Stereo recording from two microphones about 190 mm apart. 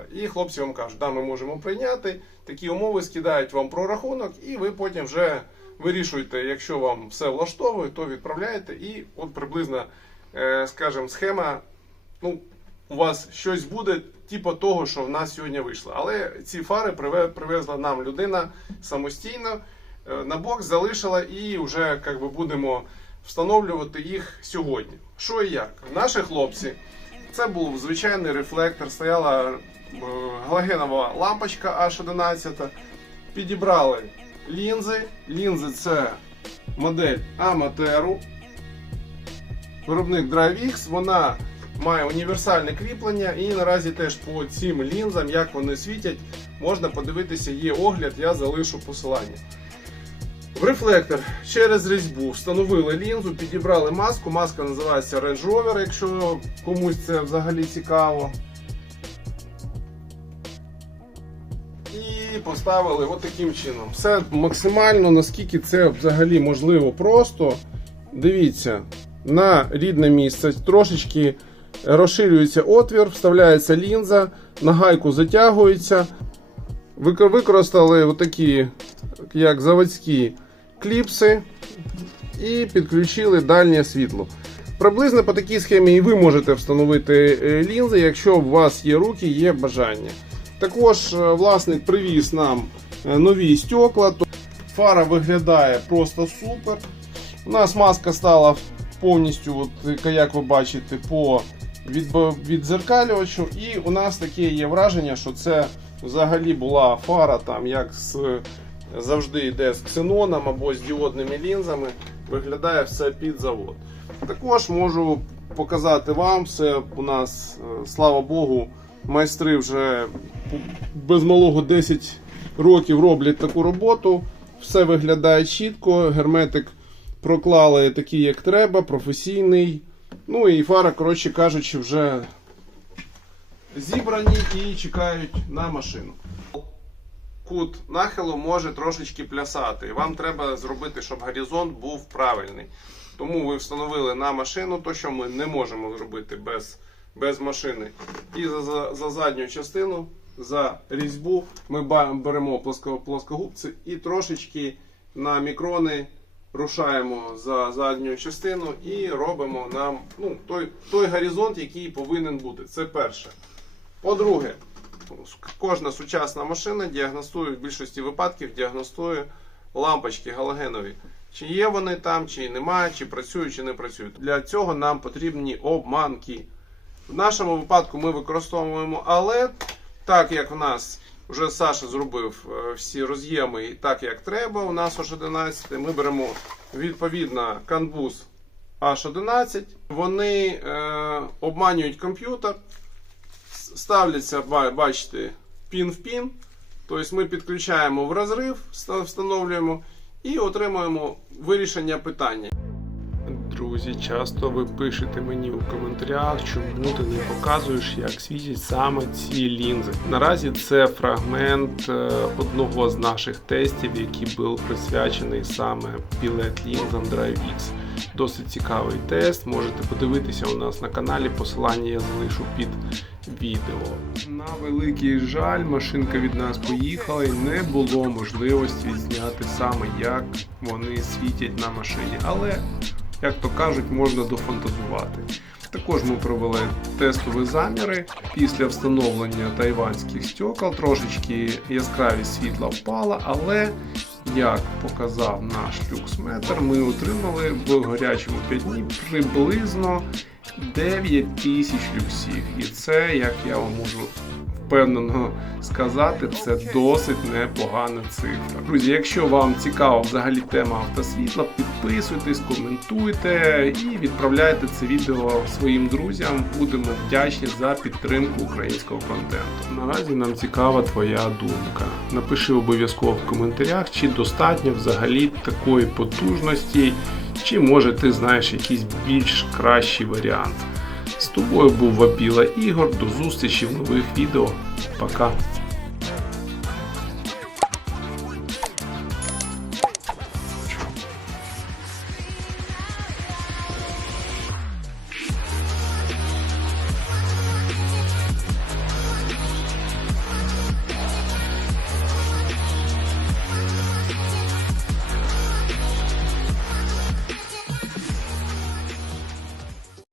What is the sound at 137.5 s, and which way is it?
Speech, centre (ahead or behind).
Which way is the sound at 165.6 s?
Centre (ahead or behind).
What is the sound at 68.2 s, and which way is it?
Speech, 35° right (ahead or behind).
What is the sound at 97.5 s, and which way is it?
Speech, 30° right (ahead or behind).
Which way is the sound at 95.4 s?
50° right (ahead or behind).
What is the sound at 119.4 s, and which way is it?
Speech, 10° right (ahead or behind).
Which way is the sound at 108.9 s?
5° right (ahead or behind).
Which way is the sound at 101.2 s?
Centre (ahead or behind).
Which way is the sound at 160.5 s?
Centre (ahead or behind).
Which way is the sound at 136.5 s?
Centre (ahead or behind).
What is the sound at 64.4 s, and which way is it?
Speech, 40° right (ahead or behind).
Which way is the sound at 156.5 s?
10° left (ahead or behind).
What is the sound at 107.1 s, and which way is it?
Speech, 20° right (ahead or behind).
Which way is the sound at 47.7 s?
5° left (ahead or behind).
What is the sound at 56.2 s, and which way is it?
Speech, centre (ahead or behind).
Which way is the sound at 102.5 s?
25° right (ahead or behind).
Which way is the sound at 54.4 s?
15° left (ahead or behind).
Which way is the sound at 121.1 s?
30° right (ahead or behind).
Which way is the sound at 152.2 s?
15° left (ahead or behind).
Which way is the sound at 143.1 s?
Centre (ahead or behind).